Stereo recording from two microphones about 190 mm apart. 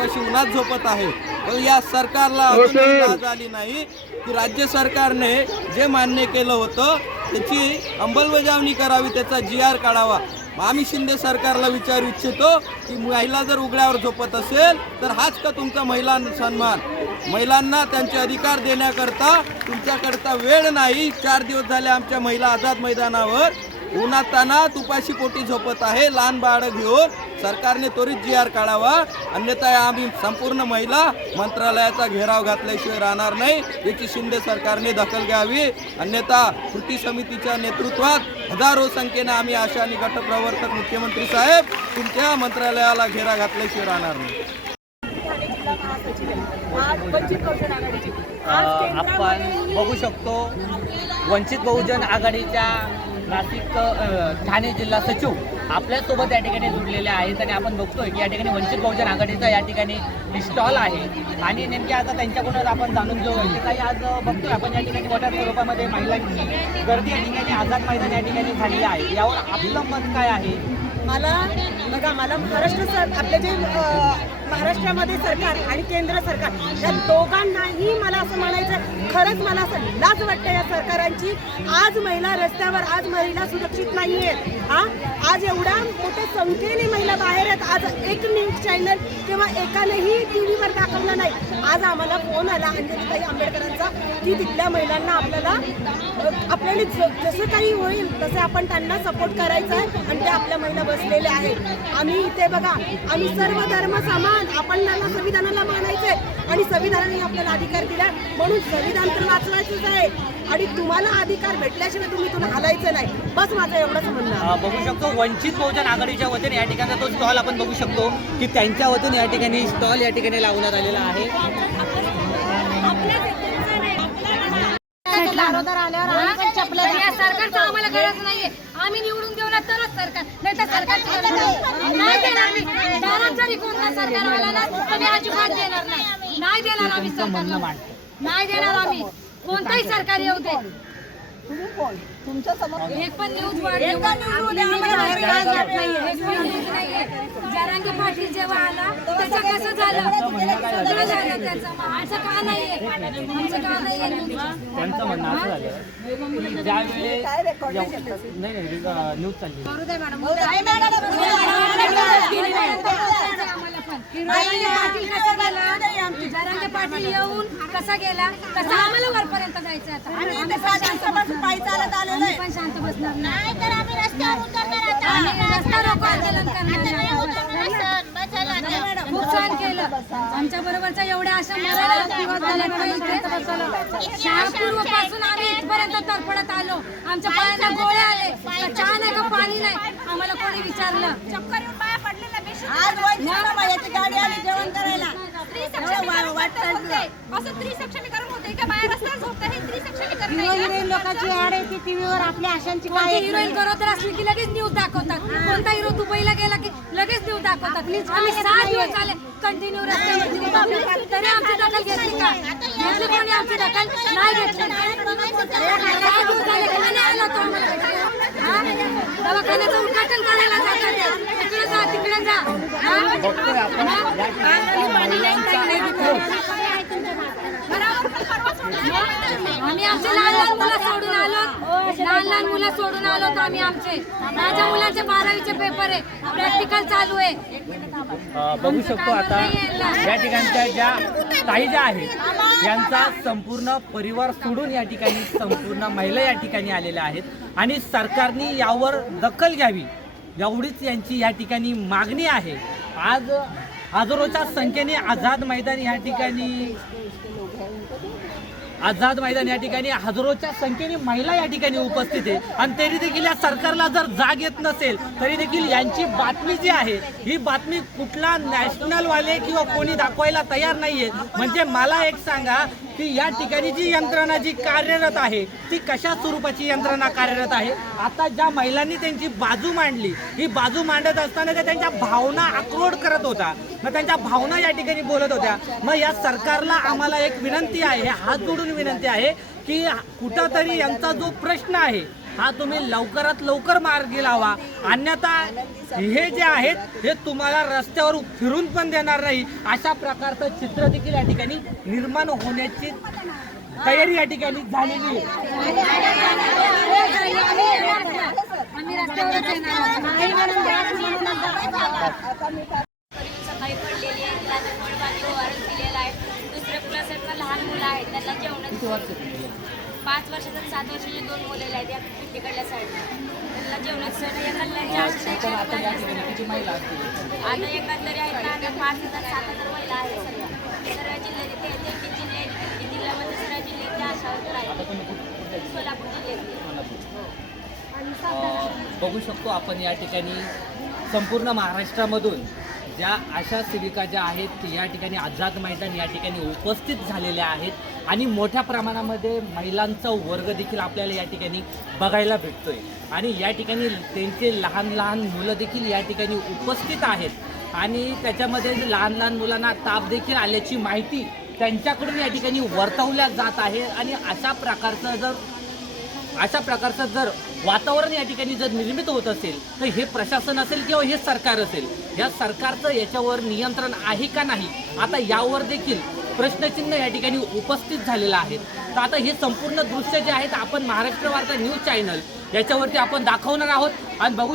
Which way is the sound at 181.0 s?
10° right (ahead or behind).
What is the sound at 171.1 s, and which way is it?
A woman's voice, 5° left (ahead or behind).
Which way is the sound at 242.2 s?
20° left (ahead or behind).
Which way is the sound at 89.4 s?
20° right (ahead or behind).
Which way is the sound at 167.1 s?
10° right (ahead or behind).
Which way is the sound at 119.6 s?
55° left (ahead or behind).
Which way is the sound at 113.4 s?
20° right (ahead or behind).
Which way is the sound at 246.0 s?
10° right (ahead or behind).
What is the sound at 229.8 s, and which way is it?
Speech, centre (ahead or behind).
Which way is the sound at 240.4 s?
55° left (ahead or behind).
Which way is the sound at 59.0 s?
Centre (ahead or behind).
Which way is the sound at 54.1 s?
Centre (ahead or behind).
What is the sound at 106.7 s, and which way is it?
Speech, 20° right (ahead or behind).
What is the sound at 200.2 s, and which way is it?
Speech, centre (ahead or behind).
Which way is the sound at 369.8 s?
10° right (ahead or behind).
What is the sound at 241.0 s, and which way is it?
Chatter, 45° left (ahead or behind).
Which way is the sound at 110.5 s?
20° right (ahead or behind).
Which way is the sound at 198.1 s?
5° right (ahead or behind).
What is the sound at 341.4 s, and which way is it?
Speech, 15° right (ahead or behind).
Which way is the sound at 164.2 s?
5° left (ahead or behind).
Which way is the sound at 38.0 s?
30° right (ahead or behind).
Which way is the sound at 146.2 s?
10° right (ahead or behind).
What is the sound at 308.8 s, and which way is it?
Speech, centre (ahead or behind).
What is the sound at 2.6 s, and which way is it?
Speech, 80° right.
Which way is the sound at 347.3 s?
10° right (ahead or behind).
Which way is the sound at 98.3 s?
20° right (ahead or behind).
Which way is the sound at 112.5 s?
20° right (ahead or behind).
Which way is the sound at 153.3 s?
15° right (ahead or behind).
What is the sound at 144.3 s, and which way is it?
A woman's voice, 15° left (ahead or behind).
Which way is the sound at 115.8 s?
5° right (ahead or behind).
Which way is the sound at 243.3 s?
10° right (ahead or behind).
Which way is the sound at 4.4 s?
30° right (ahead or behind).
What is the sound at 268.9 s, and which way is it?
A man's voice, 10° right (ahead or behind).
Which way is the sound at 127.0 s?
Centre (ahead or behind).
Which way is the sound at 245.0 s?
55° right (ahead or behind).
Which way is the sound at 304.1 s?
10° right (ahead or behind).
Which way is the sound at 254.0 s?
5° right (ahead or behind).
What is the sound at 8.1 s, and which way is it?
Speech, 35° right (ahead or behind).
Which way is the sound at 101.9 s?
20° right (ahead or behind).